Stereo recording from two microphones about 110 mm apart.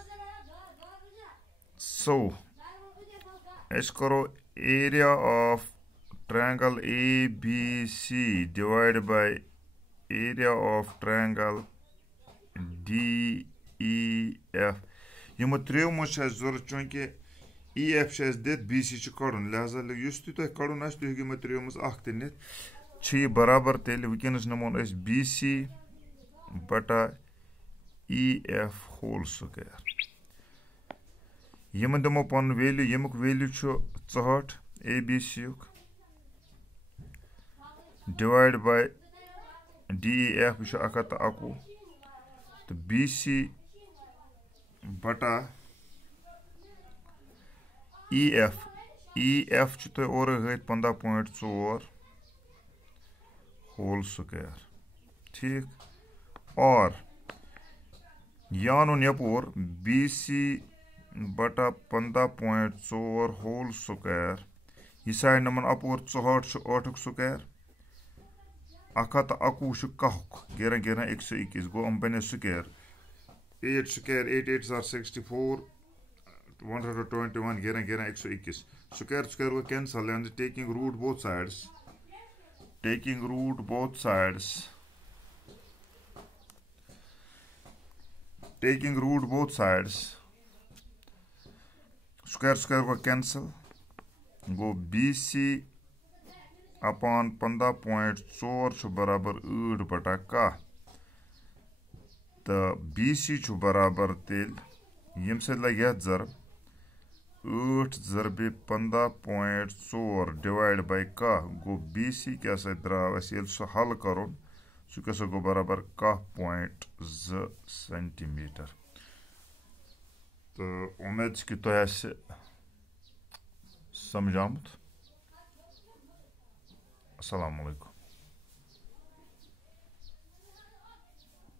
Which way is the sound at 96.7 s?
20° left (ahead or behind).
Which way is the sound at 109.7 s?
20° left (ahead or behind).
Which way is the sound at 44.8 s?
10° left (ahead or behind).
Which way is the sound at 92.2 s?
20° left (ahead or behind).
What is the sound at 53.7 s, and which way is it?
Speech, 10° left (ahead or behind).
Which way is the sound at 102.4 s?
20° left (ahead or behind).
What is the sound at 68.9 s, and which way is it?
Speech, 20° left (ahead or behind).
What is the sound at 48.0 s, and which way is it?
Speech, 10° left (ahead or behind).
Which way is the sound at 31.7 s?
15° left (ahead or behind).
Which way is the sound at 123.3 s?
20° left (ahead or behind).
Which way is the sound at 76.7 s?
15° left (ahead or behind).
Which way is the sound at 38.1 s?
15° left (ahead or behind).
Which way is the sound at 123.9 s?
20° left (ahead or behind).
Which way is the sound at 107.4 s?
20° left (ahead or behind).